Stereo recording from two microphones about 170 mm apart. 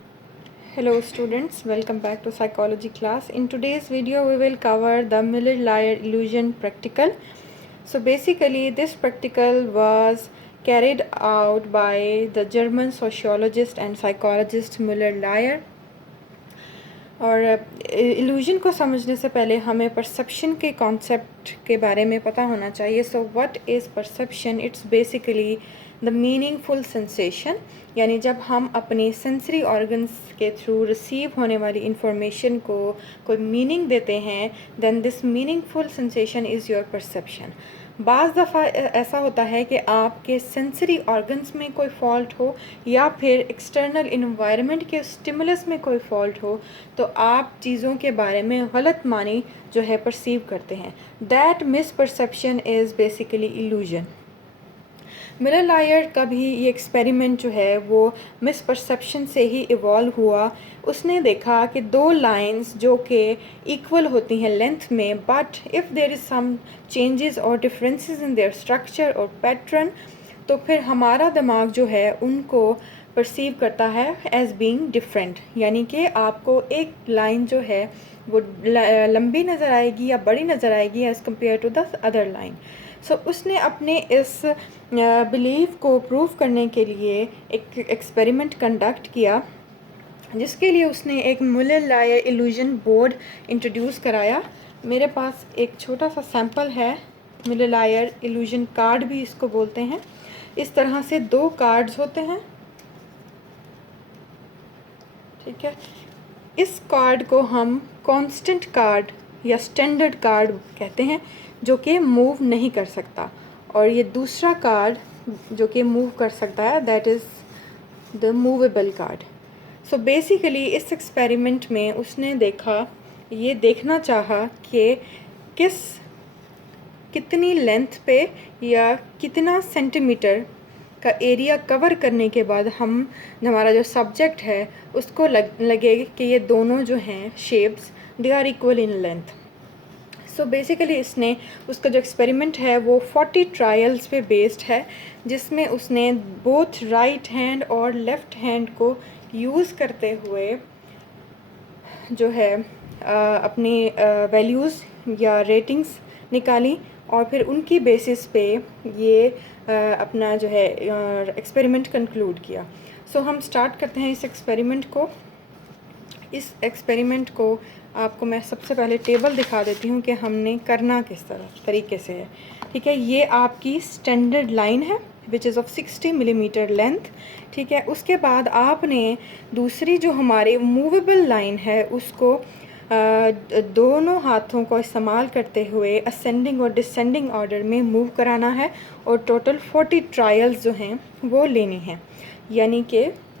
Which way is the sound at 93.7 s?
40° left (ahead or behind).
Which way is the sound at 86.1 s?
40° left (ahead or behind).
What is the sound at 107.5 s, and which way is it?
A woman's voice, 35° left (ahead or behind).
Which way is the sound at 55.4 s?
55° left (ahead or behind).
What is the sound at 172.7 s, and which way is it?
A woman's voice, 40° left (ahead or behind).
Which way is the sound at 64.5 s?
45° left (ahead or behind).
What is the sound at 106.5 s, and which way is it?
A woman's voice, 40° left (ahead or behind).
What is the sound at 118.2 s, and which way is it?
A woman's voice, 25° left (ahead or behind).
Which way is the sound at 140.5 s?
50° left (ahead or behind).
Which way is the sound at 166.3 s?
45° left (ahead or behind).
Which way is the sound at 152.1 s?
50° left (ahead or behind).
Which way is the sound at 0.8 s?
40° left (ahead or behind).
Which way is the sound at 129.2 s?
50° left (ahead or behind).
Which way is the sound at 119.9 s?
45° left (ahead or behind).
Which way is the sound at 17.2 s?
40° left (ahead or behind).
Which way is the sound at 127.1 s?
50° left (ahead or behind).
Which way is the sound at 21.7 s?
50° left (ahead or behind).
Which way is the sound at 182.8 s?
45° left (ahead or behind).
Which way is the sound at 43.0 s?
35° left (ahead or behind).